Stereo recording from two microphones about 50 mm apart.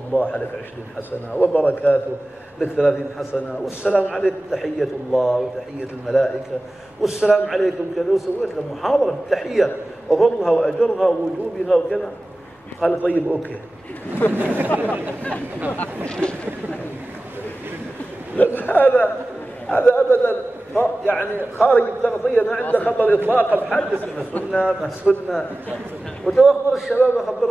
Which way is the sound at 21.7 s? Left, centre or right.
Left.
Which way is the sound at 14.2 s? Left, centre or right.
Left.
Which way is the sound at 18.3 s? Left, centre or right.
Left.